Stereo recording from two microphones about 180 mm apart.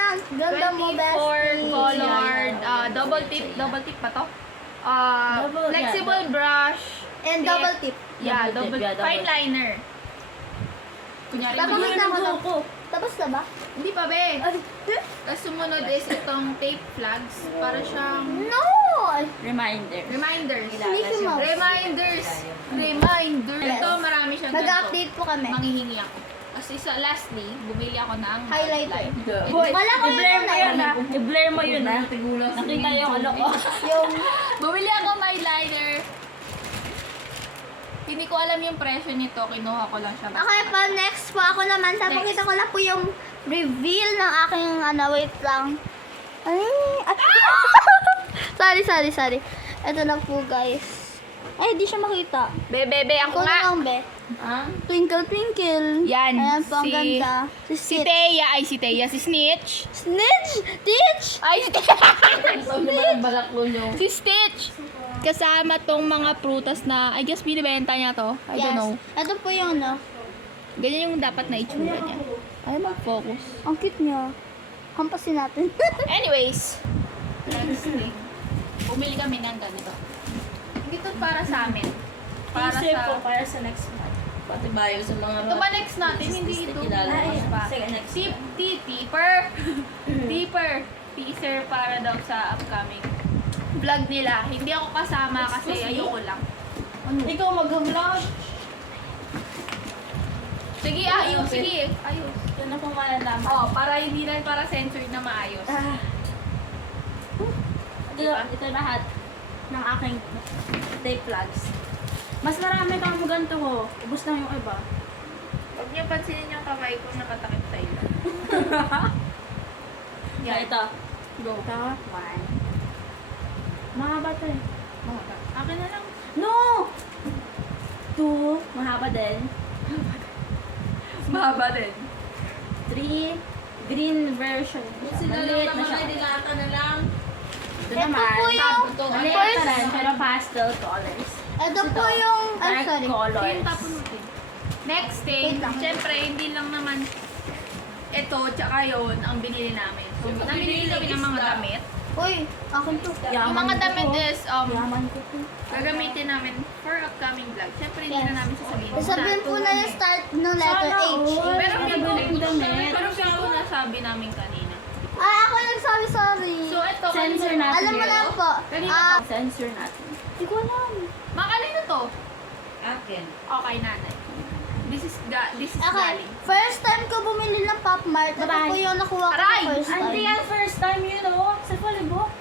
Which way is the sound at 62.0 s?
35° right (ahead or behind).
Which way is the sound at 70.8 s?
40° right (ahead or behind).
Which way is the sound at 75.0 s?
10° left (ahead or behind).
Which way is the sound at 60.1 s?
20° left (ahead or behind).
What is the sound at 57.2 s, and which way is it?
Speech, 20° left (ahead or behind).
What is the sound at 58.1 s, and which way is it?
A woman's voice, 35° right (ahead or behind).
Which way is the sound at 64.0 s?
30° right (ahead or behind).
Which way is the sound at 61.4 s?
25° right (ahead or behind).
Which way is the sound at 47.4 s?
Centre (ahead or behind).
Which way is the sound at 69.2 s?
30° left (ahead or behind).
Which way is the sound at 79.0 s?
30° right (ahead or behind).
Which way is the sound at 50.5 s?
30° left (ahead or behind).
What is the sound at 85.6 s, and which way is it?
A woman's voice, 10° right (ahead or behind).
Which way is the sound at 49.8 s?
Centre (ahead or behind).